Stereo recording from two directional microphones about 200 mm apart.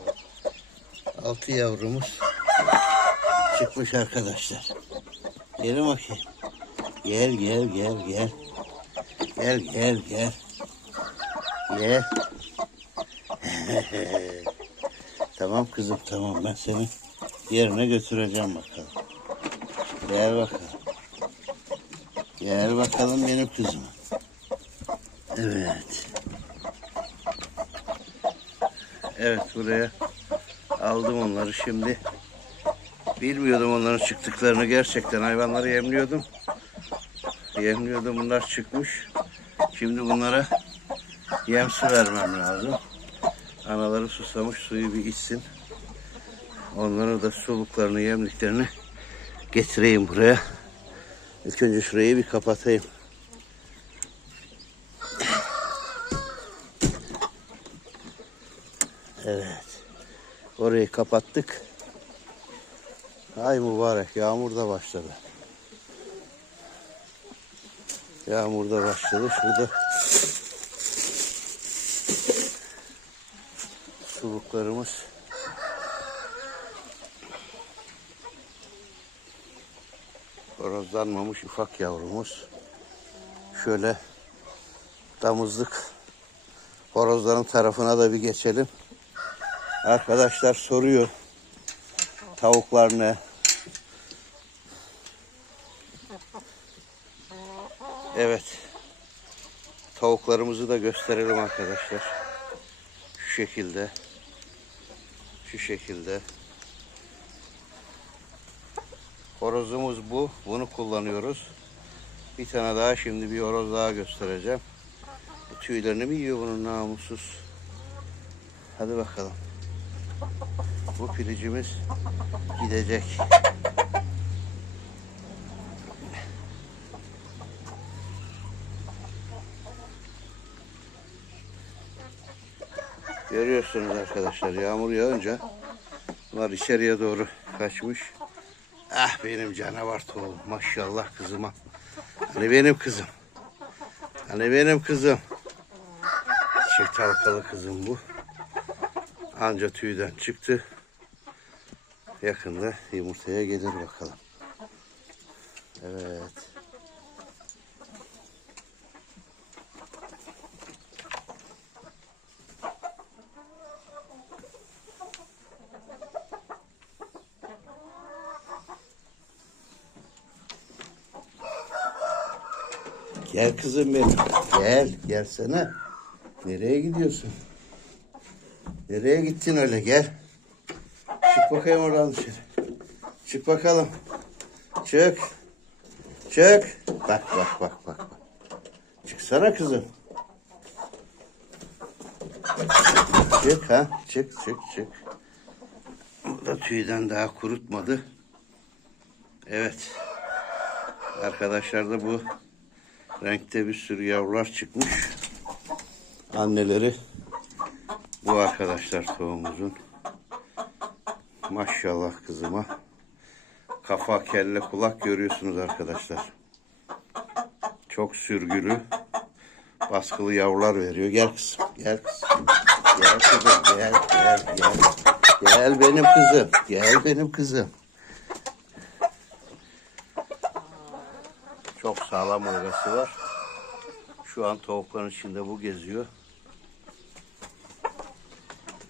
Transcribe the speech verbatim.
Altı yavrumuz çıkmış arkadaşlar. Gelin bakayım. Gel gel gel gel. Gel gel gel. Gel. Tamam kızım tamam, ben seni yerine götüreceğim bakalım. Gel bakalım. Gel bakalım benim kızım. Evet. Evet, buraya aldım onları şimdi. Bilmiyordum onların çıktıklarını gerçekten. Hayvanları yemliyordum. Yemliyordum, bunlar çıkmış. Şimdi bunlara yem su vermem lazım. Anaları susamış, suyu bir içsin. Onlara da suluklarını, yemliklerini getireyim buraya. İlk önce şurayı bir kapatayım. Evet. Orayı kapattık. Ay mübarek, yağmur da başladı. Yağmur da başladı. Şurada suluklarımız. Horozlanmamış ufak yavrumuz. Şöyle damızlık horozların tarafına da bir geçelim. Arkadaşlar soruyor. Tavuklar ne? Evet. Tavuklarımızı da gösterelim arkadaşlar. Şu şekilde. Şu şekilde. Horozumuz bu. Bunu kullanıyoruz. Bir tane daha, şimdi bir horoz daha göstereceğim. Bu tüylerini mi yiyor bunun namussuz? Hadi bakalım. Bu pilicimiz gidecek. Görüyorsunuz arkadaşlar, yağmur yağınca bunlar içeriye doğru kaçmış. Ah benim canavar tohum, maşallah kızıma. Hani benim kızım. Hani benim kızım. Çift halkalı kızım bu. Anca tüyden çıktı. Yakında yumurtaya gelir bakalım. Evet. Gel kızım benim. Gel. Gelsene. Nereye gidiyorsun? Nereye gittin öyle? Gel. Çık bakayım oradan dışarı. Çık bakalım. Çık. Çık. Bak bak bak bak. Çıksana kızım. Çık ha. Çık çık çık. Bu da tüyden daha kurutmadı. Evet. Arkadaşlar da bu renkte bir sürü yavrular çıkmış. Anneleri bu arkadaşlar tohumumuzun. Maşallah kızıma. Kafa, kelle, kulak görüyorsunuz arkadaşlar. Çok sürgülü, baskılı yavrular veriyor. Gel kızım, gel kızım. Gel kızım, gel, gel, gel. Gel benim kızım, gel benim kızım. Çok sağlam orgası var. Şu an tavukların içinde bu geziyor.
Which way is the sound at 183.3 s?
45° right (ahead or behind).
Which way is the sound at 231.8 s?
5° right (ahead or behind).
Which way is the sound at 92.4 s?
30° right (ahead or behind).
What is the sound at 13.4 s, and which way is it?
Speech, 15° right (ahead or behind).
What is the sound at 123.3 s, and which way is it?
Chicken, 25° right (ahead or behind).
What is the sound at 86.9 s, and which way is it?
Speech, 20° right (ahead or behind).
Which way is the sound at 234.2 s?
5° right (ahead or behind).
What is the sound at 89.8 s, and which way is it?
Speech, 35° right (ahead or behind).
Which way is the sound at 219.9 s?
5° right (ahead or behind).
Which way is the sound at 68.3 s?
30° right (ahead or behind).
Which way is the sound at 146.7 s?
5° right (ahead or behind).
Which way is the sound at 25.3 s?
10° right (ahead or behind).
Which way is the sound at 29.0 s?
10° right (ahead or behind).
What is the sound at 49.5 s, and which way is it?
Speech, 5° left (ahead or behind).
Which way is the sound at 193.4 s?
40° right (ahead or behind).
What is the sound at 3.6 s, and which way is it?
Speech, 25° right (ahead or behind).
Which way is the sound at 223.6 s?
60° right (ahead or behind).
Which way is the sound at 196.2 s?
10° right (ahead or behind).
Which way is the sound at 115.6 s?
Centre (ahead or behind).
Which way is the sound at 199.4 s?
Centre (ahead or behind).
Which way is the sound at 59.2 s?
15° right (ahead or behind).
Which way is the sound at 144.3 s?
Centre (ahead or behind).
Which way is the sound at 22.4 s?
25° right (ahead or behind).